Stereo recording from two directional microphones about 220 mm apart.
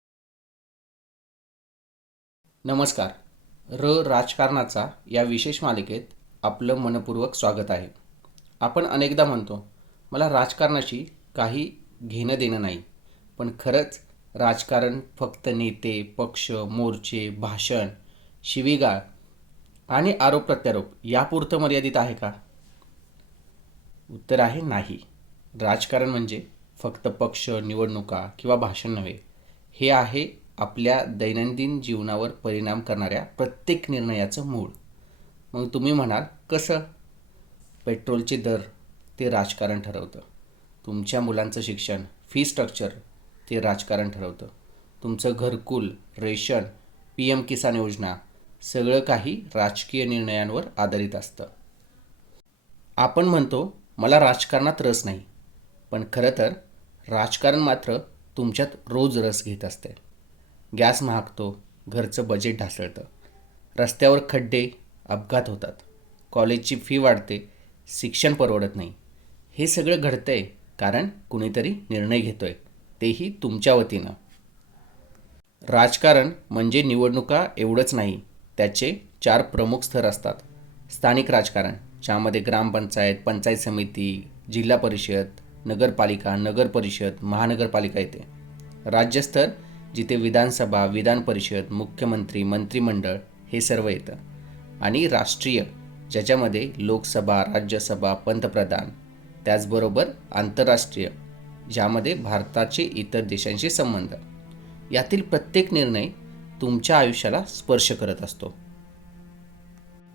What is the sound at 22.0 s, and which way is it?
Speech, 25° right (ahead or behind).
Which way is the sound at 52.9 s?
30° right (ahead or behind).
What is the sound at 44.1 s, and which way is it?
Speech, 25° right (ahead or behind).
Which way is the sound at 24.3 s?
25° right (ahead or behind).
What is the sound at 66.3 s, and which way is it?
Speech, 30° right (ahead or behind).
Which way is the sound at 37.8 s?
25° right (ahead or behind).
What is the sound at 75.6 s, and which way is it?
Speech, 30° right (ahead or behind).